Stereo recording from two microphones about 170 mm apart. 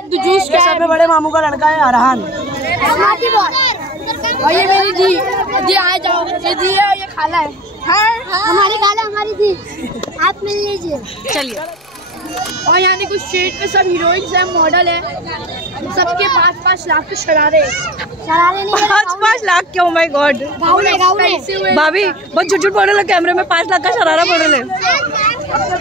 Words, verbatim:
Juice के सबसे बड़े मामू का लड़का है अरहान। और ये मेरी जी जी आ जाओ, ये जी है, ये खाला है। हाँ, हाँ। हमारी खाला हमारी जी, आप मिल लीजिए। चलिए। और यहाँ देखो स्ट्रीट पे सब हीरोइंस है, मॉडल है, सबके पाँच पाँच लाख के शरारे शरारे नहीं पाँच पाँच लाख के। ओ माय गॉड भाभी बहुत झूठ झूठ बोल रहे, कैमरे में पाँच लाख का शरारा बोल रहे।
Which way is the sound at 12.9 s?
70° right (ahead or behind).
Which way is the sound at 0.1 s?
35° right (ahead or behind).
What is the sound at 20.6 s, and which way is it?
A man's voice, 40° right (ahead or behind).